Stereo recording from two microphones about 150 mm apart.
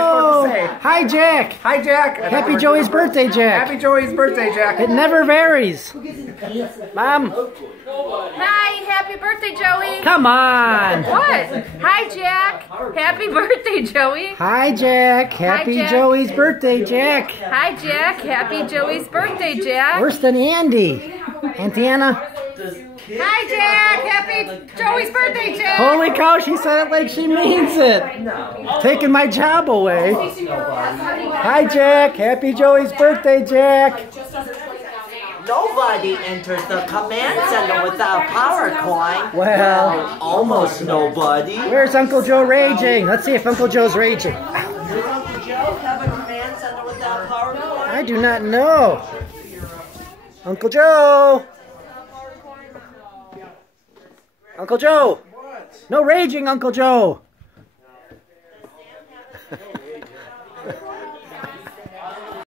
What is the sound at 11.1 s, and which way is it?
A woman's voice, 5° left (ahead or behind).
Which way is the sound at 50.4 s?
25° right (ahead or behind).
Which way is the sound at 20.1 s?
30° right (ahead or behind).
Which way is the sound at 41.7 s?
25° right (ahead or behind).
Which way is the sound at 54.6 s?
10° right (ahead or behind).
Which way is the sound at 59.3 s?
25° right (ahead or behind).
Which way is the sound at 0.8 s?
20° right (ahead or behind).